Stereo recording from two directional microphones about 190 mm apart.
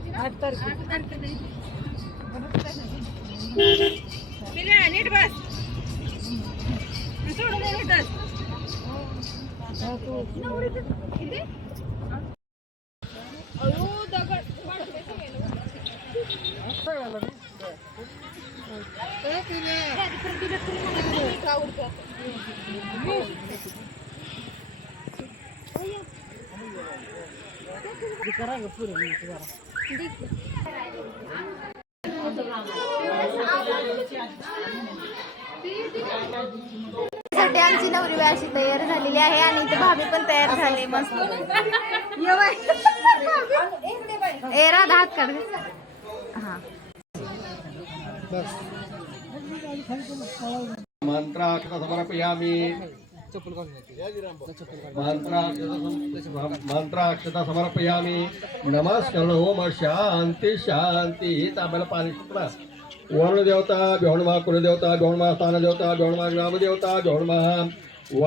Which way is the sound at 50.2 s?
15° left (ahead or behind).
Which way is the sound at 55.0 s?
20° left (ahead or behind).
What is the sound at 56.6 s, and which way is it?
A man's voice, 15° left (ahead or behind).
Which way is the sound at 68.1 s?
30° left (ahead or behind).